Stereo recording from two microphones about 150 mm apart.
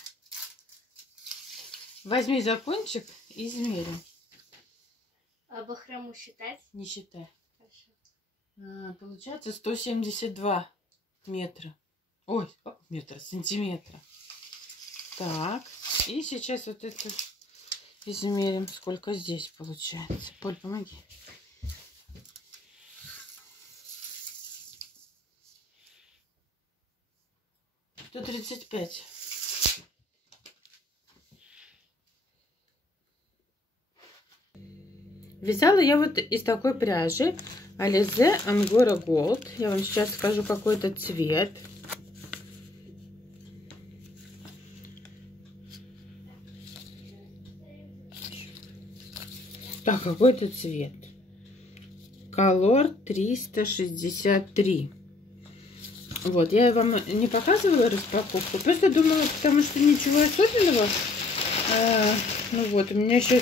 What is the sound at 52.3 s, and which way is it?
Speech, 45° left (ahead or behind).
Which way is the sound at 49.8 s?
55° left (ahead or behind).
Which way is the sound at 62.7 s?
45° left (ahead or behind).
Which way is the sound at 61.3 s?
45° left (ahead or behind).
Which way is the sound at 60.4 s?
45° left (ahead or behind).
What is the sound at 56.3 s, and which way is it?
Speech, 45° left (ahead or behind).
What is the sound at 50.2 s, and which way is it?
Speech, 45° left (ahead or behind).